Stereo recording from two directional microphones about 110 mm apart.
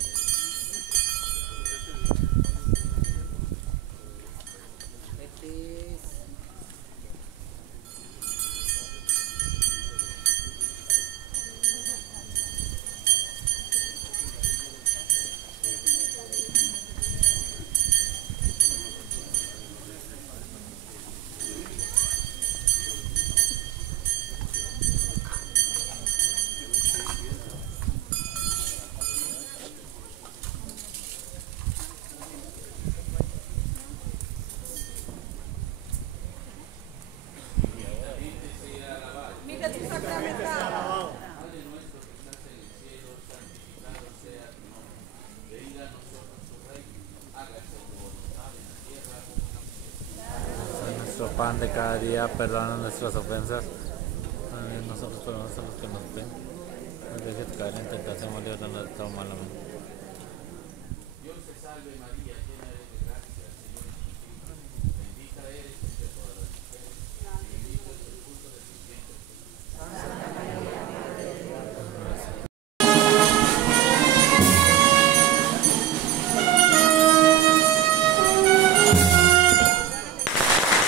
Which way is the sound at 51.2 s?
35° left (ahead or behind).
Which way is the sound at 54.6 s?
30° left (ahead or behind).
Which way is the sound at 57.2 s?
30° left (ahead or behind).